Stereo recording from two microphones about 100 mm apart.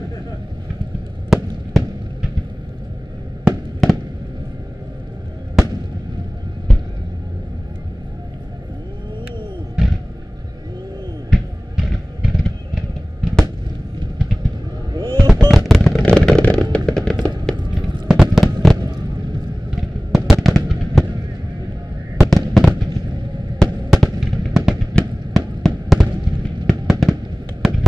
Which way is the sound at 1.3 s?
5° left (ahead or behind).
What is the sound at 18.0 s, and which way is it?
Fireworks, 5° right (ahead or behind).